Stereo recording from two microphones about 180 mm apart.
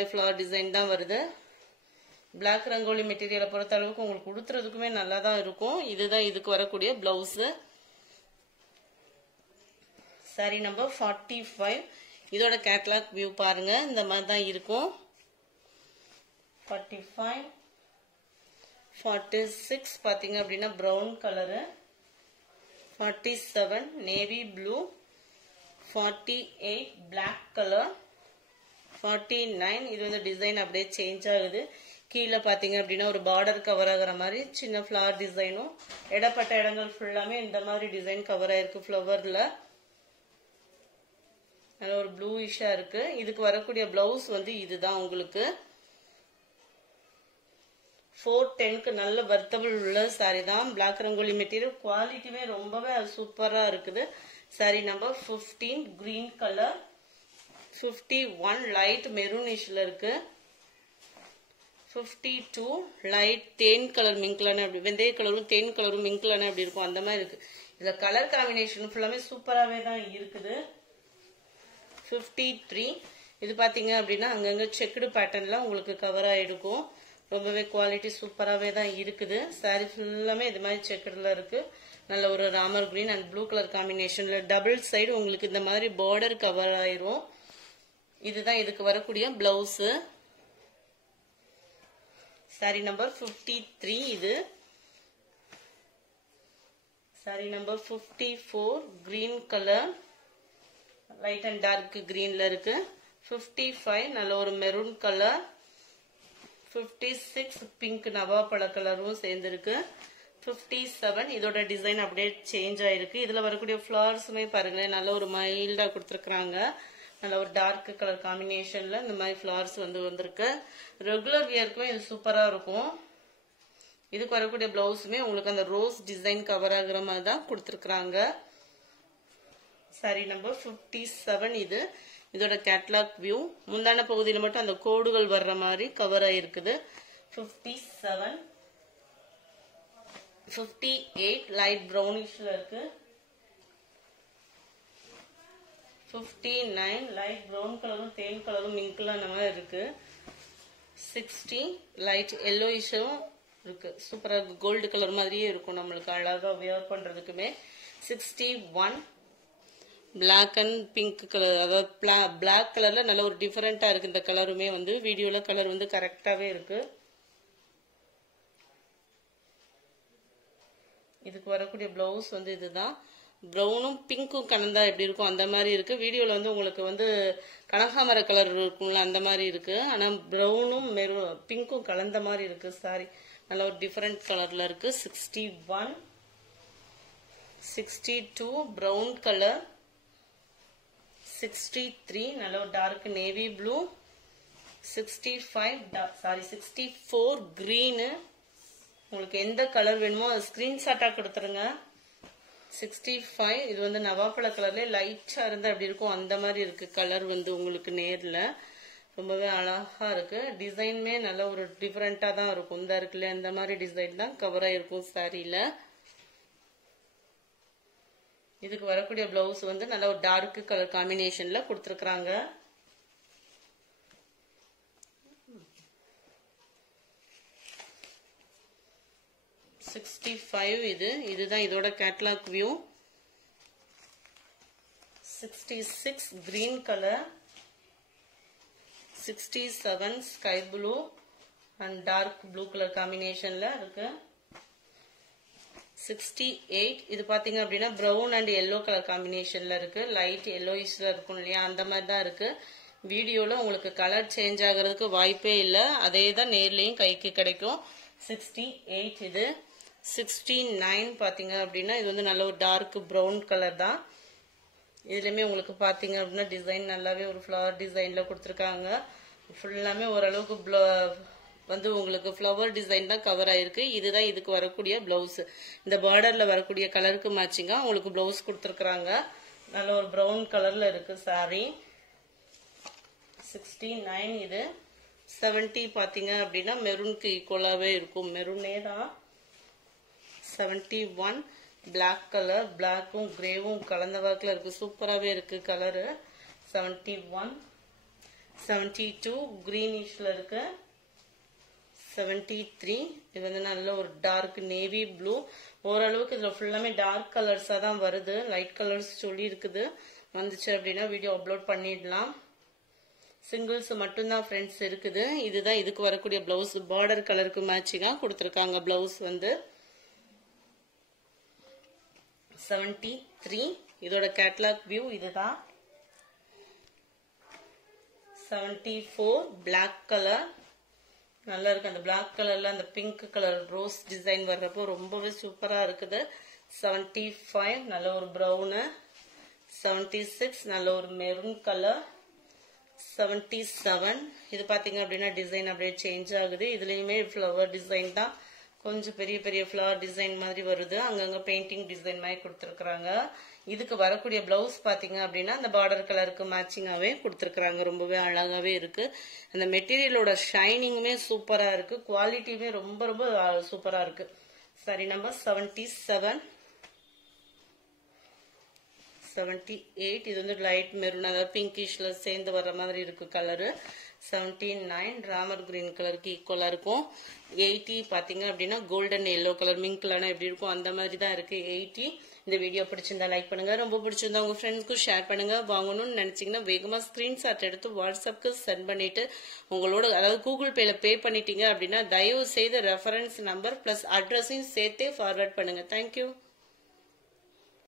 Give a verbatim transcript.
Flower design தான் வருது. Black rangoli மெட்டீரியலை பொறுத்த அளவுக்கு உங்களுக்கு உடுத்துறதுக்குமே நல்லா தான் இருக்கும். இதுதான் இதுக்கு வரக்கூடிய blouse. Sorry number forty five. இதோட கேட்லாக் வியூ பாருங்க, இந்த மாதிரி தான் இருக்கும். ஃபார்ட்டி ஃபைவ் ஃபார்ட்டி சிக்ஸ் பாத்தீங்க அப்படின்னா brown colour, forty seven navy blue, forty eight black colour, forty nine இது வந்து டிசைன் அப்படியே சேஞ்ச் ஆகுது. கீழே பாத்தீங்க அப்படின்னா ஒரு பார்டர் கவர் ஆகிற மாதிரி சின்ன ஃபிளவர் டிசைனும், இடப்பட்ட இடங்கள் ஃபுல்லாமே இந்த மாதிரி டிசைன் கவர் ஆயிருக்கு ஃபிளவர்ல. நல்ல ஒரு ப்ளூயிஷா இருக்கு. இதுக்கு வரக்கூடிய பிளவுஸ் வந்து இதுதான் உங்களுக்கு. ஃபோர் டென்க்கு நல்ல வர்த்தபிள் உள்ள சாரி தான். பிளாக் ரங்கோலி மெட்டீரியல் குவாலிட்டியுமே ரொம்பவே சூப்பரா இருக்குது. Sorry number fifteen green colour, fifty one light மெரூனிஷ்ல இருக்கு, பிப்டி டூ லைட் தேன் கலர் மிங்க்லான அப்படி வெந்தய கலரும் தேன் கலரும் மிங்க்லான அப்படி இருக்கும் அந்த மாதிரி இருக்கு. இதுல கலர் காம்பினேஷன் ஃபுல்லாமே சூப்பராகவே தான் இருக்குது. பிப்டி த்ரீ இது பாத்தீங்க அப்படின்னா அங்கங்க செக்குடு பேட்டர்ன்ல உங்களுக்கு கவர் ஆயிருக்கும். ரொம்பவே குவாலிட்டி சூப்பராகவே தான் இருக்குது. சாரி ஃபுல்லாமே இது மாதிரி செக்குடுல இருக்கு. நல்ல ஒரு Ramar green and blue colour காம்பினேஷன்ல டபுள் சைடு உங்களுக்கு இந்த மாதிரி பார்டர் கவர் ஆயிரும். இதுதான் இதுக்கு வரக்கூடிய blouse. Sorry number fifty three. இது sorry number fifty four green colour, light and dark கிரீன்ல இருக்கு. பிப்டி ஃபைவ் நல்ல ஒரு maroon colour, fifty six pink நவாப்பழ கலரும் சேர்ந்திருக்கு, பிப்டி செவன் இதோட டிசைன் அப்படியே சேஞ்ச் ஆயிருக்கு. இதுல வரக்கூடிய ஃபிளவர்ஸுமே பாருங்களேன் நல்ல ஒரு மைல்டா கொடுத்துருக்காங்க. நல்ல ஒரு டார்க் கலர் காம்பினேஷன்ல இந்த மாதிரி ஃபிளவர்ஸ் வந்து வந்திருக்கு. ரெகுலர் வியருக்குமே இது சூப்பரா இருக்கும். இதுக்கு வரக்கூடிய பிளவுஸுமே உங்களுக்கு அந்த ரோஸ் டிசைன் கவர் ஆகுற மாதிரி தான் கொடுத்துருக்காங்க. Sorry number fifty seven. இது இதோட கேட்லாக் வியூ. முந்தான பகுதியில் மட்டும் அந்த கோடுகள் வர்ற மாதிரி கவர் ஆயிருக்குது. Fifty seven fifty eight light ப்ரௌனிஷ்ல இருக்கு, பிப்டி நைன் லைட் ப்ரௌன் கலரும் தேன் கலரும் மிங்க்லான மாதிரி இருக்கு, சிக்ஸ்டி லைட் எல்லோயிஷும் இருக்கு. சூப்பரா கோல்டு கலர் மாதிரியே இருக்கும் நம்மளுக்கு அழகா wear பண்றதுக்குமே. Sixty one black and pink colour, அதாவது பிளாக் கலர்ல நல்ல ஒரு டிஃபரெண்டா இருக்கு. இந்த கலருமே வந்து வீடியோல கலர் வந்து கரெக்டாவே இருக்கு. இதுக்கு வரக்கூடிய பிளவுஸ் வந்து இதுதான். ப்ரௌனும் பிங்க்கும் கலந்தா எப்படி இருக்கும் அந்த மாதிரி இருக்கு. வீடியோல வந்து உங்களுக்கு வந்து கனகாமர கலர் இருக்குங்களா அந்த மாதிரி இருக்கு. ஆனா ப்ரௌனும் மெரூ பிங்க்கும் கலந்த மாதிரி இருக்கு. சாரி நல்ல ஒரு டிஃபரெண்ட் கலர்ல இருக்கு. Sixty one sixty two brown colour, sixty three நல்ல ஒரு dark navy blue, sixty five sorry sixty four green. உங்களுக்கு எந்த கலர் வேணுமோ அது ஸ்கிரீன்ஷாட்டா கொடுத்துருங்க. சிக்ஸ்டி ஃபைவ் இது வந்து நவாப்பழ கலர்ல லைட்டா இருந்தா அப்படி இருக்கும் அந்த மாதிரி இருக்கு கலர் வந்து உங்களுக்கு நேர்ல. ரொம்பவே அழகா இருக்கு. டிசைனுமே நல்ல ஒரு டிஃபரெண்டா தான் இருக்கும். இந்த இருக்குல்ல இந்த மாதிரி டிசைன் தான் கவர் ஆயிருக்கும் சாரியில. இதுக்கு வரக்கூடிய பிளவுஸ் வந்து நல்ல ஒரு டார்க் கலர் காம்பினேஷன்ல கொடுத்துருக்காங்க. சிக்ஸ்டி ஃபைவ் இது இதுதான் இதோட catalogue view. Sixty six green colour, sixty seven sky blue and dark blue colour காம்பினேஷன்ல இருக்கு. சிக்ஸ்டி எயிட் இது பாத்தீங்க அப்படின்னா பிரவுன் அண்ட் எல்லோ கலர் காம்பினேஷன்ல இருக்கு. லைட் எல்லோயிஷ்ல இருக்கும் இல்லையா, அந்த மாதிரி தான் இருக்கு. வீடியோல உங்களுக்கு கலர் சேஞ்ச் ஆகிறதுக்கு வாய்ப்பே இல்லை, அதே தான் நேர்லயும் கைக்கு கிடைக்கும். சிக்ஸ்டி எயிட் இது. சிக்ஸ்டி நைன் பாத்தீங்க அப்படின்னா இது வந்து நல்ல ஒரு டார்க் பிரவுன் கலர் தான். இதுலயுமே உங்களுக்கு பாத்தீங்க அப்படின்னா டிசைன் நல்லாவே ஒரு ஃபிளவர் டிசைன்ல கொடுத்துருக்காங்க. ஃபுல்லாமே ஓரளவுக்கு வந்து உங்களுக்கு ஃபிளவர் டிசைன் தான் கவர் ஆயிருக்கு. இதுதான் இதுக்கு வரக்கூடிய பிளவுஸ். இந்த பார்டர்ல வரக்கூடிய கலருக்கு மேட்சிங்கா உங்களுக்கு பிளவுஸ் கொடுத்துருக்காங்க. நல்ல ஒரு பிரவுன் கலர்ல இருக்கு சாரி. சிக்ஸ்டி நைன் இது. செவன்டி பாத்தீங்க அப்படின்னா மெரூனுக்கு ஈக்குவலாவே இருக்கும், மெரூனே தான். செவன்டி ஒன் பிளாக் கலர், பிளாக்கும் கிரேவும் கலந்த வாக்குல இருக்கு, சூப்பராகவே இருக்கு colour. Seventy one. Seventy two கிரீனிஷ்ல இருக்கு. செவன்டி த்ரீ இது வந்து நல்ல ஒரு டார்க் நேவி ப்ளூ. ஓரளவுக்கு இதுல ஃபுல்லாமே டார்க் கலர்ஸா தான் வருது, லைட் கலர்ஸ் சொல்லி இருக்குது. வந்துச்சு அப்படின்னா வீடியோ அப்லோட் பண்ணிடலாம். சிங்கிள்ஸ் மட்டும்தான் ஃப்ரெண்ட்ஸ் இருக்குது. இதுதான் இதுக்கு வரக்கூடிய பிளவுஸ். பார்டர் கலருக்கு மேட்சிங்கா கொடுத்துருக்காங்க பிளவுஸ் வந்து. செவன்டி த்ரீ இதோட கேட்லாக் வியூ இதுதான். செவன்டி ஃபோர் பிளாக் கலர் நல்லா இருக்கு. அந்த பிளாக் கலர்ல அந்த பிங்க் கலர் ரோஸ் டிசைன் வர்றப்போ ரொம்பவே சூப்பரா இருக்குது. செவன்டி ஃபைவ் நல்ல ஒரு ப்ரௌனு. செவன்டி சிக்ஸ் நல்ல ஒரு மெரூன் கலர். செவன்டி செவன் இது பாத்தீங்க அப்படின்னா டிசைன் அப்படியே சேஞ்ச் ஆகுது. இதுலயுமே ஃபிளவர் டிசைன் தான், கொஞ்சம் பெரிய பெரிய ஃபிளவர் டிசைன் மாதிரி வருது, அங்கங்க பெயிண்டிங் டிசைன் மாதிரி கொடுத்துருக்காங்க. இதுக்கு வரக்கூடிய பிளவுஸ் பாத்தீங்க அப்படின்னா அந்த பார்டர் கலருக்கு மேட்சிங்காவே கொடுத்துருக்காங்க. ரொம்பவே அழகாவே இருக்கு. அந்த மெட்டீரியலோட ஷைனிங்குமே சூப்பரா இருக்கு, குவாலிட்டியுமே ரொம்ப ரொம்ப சூப்பரா இருக்கு. சரி, number seventy seven. Seventy eight இது வந்து லைட் மெரூன், அதாவது பிங்கிஷ்ல சேர்ந்து வர்ற மாதிரி இருக்கு colour. Seventy nine Ramar green கலருக்கு ஈக்குவலா இருக்கும். எயிட்டி பாத்தீங்க அப்படின்னா கோல்டன் எல்லோ கலர் மிங்க்லான எப்படி இருக்கும் அந்த மாதிரி தான் இருக்கு. எயிட்டி. இந்த வீடியோ பிடிச்சிருந்தா லைக் பண்ணுங்க, ரொம்ப பிடிச்சிருந்தா உங்க ஃப்ரெண்ட்ஸ்க்கும் ஷேர் பண்ணுங்க. வாங்கணும்னு நினைச்சீங்கன்னா வேகமா ஸ்கிரீன்ஷாட் எடுத்து வாட்ஸ்அப்க்கு சென்ட் பண்ணிட்டு உங்களோட அதாவது கூகுள் பேல பே பண்ணிட்டீங்க அப்படின்னா தயவு செய்து ரெஃபரன்ஸ் நம்பர் பிளஸ் அட்ரஸையும் சேர்த்தே ஃபார்வர்ட் பண்ணுங்க. தேங்க்யூ.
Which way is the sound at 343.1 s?
65° right (ahead or behind).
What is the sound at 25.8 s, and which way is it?
Speech, 55° right (ahead or behind).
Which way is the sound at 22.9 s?
60° right (ahead or behind).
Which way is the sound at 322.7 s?
70° right (ahead or behind).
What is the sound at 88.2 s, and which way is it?
Speech, 60° right (ahead or behind).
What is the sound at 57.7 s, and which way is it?
A woman's voice, 60° right (ahead or behind).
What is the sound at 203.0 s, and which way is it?
Speech, 65° right (ahead or behind).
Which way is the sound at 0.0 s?
60° right (ahead or behind).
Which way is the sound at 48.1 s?
65° right (ahead or behind).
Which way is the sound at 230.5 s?
55° right (ahead or behind).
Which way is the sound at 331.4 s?
70° right (ahead or behind).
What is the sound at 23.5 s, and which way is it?
Speech, 60° right (ahead or behind).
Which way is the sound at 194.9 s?
60° right (ahead or behind).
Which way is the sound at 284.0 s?
60° right (ahead or behind).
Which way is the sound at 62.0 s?
65° right (ahead or behind).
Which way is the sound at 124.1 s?
70° right (ahead or behind).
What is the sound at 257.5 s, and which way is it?
Speech, 45° right (ahead or behind).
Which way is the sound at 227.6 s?
45° right (ahead or behind).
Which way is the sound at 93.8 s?
60° right (ahead or behind).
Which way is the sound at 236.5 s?
60° right (ahead or behind).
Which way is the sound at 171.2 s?
65° right (ahead or behind).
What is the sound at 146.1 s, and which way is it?
Speech, 65° right (ahead or behind).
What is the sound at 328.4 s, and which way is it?
Speech, 60° right (ahead or behind).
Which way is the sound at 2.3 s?
70° right (ahead or behind).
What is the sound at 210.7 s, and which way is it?
Speech, 70° right (ahead or behind).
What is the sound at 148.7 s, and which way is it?
Speech, 60° right (ahead or behind).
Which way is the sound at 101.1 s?
60° right (ahead or behind).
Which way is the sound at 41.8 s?
65° right (ahead or behind).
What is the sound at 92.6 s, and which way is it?
A woman's voice, 60° right (ahead or behind).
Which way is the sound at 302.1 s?
60° right (ahead or behind).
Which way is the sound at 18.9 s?
60° right (ahead or behind).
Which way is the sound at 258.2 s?
60° right (ahead or behind).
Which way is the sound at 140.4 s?
60° right (ahead or behind).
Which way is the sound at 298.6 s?
65° right (ahead or behind).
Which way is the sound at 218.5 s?
65° right (ahead or behind).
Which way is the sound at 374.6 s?
60° right (ahead or behind).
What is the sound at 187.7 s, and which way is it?
Speech, 65° right (ahead or behind).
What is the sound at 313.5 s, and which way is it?
A woman's voice, 70° right (ahead or behind).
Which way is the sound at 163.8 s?
45° right (ahead or behind).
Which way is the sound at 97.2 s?
60° right (ahead or behind).